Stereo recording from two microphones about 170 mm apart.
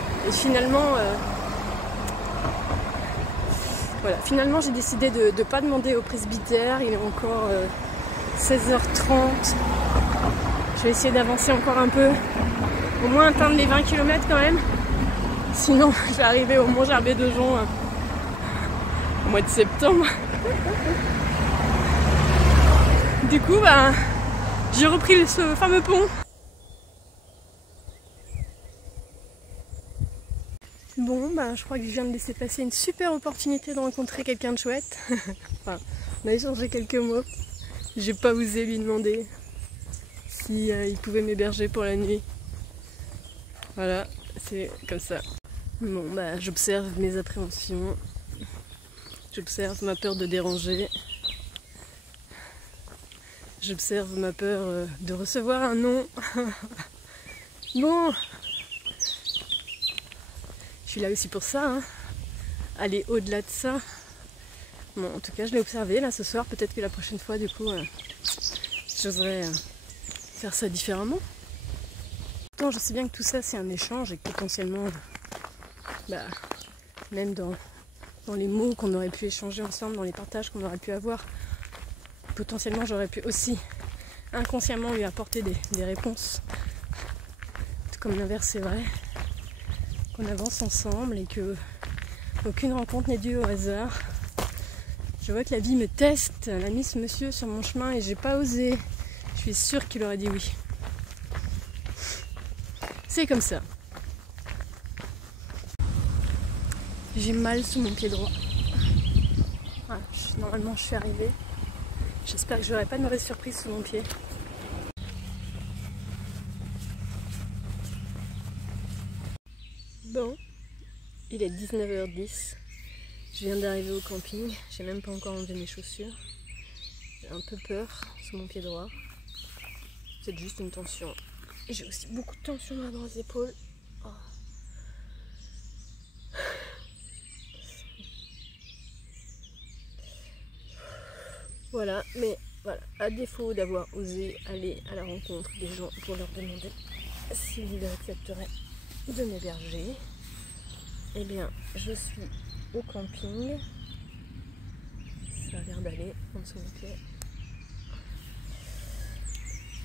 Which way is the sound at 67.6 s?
Centre (ahead or behind).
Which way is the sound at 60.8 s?
15° left (ahead or behind).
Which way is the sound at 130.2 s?
5° left (ahead or behind).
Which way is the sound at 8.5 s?
15° left (ahead or behind).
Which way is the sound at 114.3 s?
35° right (ahead or behind).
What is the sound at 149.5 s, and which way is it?
Speech, 5° left (ahead or behind).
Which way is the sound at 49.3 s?
10° left (ahead or behind).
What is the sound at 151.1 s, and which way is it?
Speech, 10° left (ahead or behind).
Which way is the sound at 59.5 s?
20° left (ahead or behind).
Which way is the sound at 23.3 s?
5° left (ahead or behind).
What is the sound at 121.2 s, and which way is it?
Speech, 5° left (ahead or behind).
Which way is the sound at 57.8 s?
15° left (ahead or behind).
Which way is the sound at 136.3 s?
Centre (ahead or behind).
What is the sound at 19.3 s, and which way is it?
Speech, 5° left (ahead or behind).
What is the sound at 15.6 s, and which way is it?
Speech, 20° left (ahead or behind).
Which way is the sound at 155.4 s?
5° left (ahead or behind).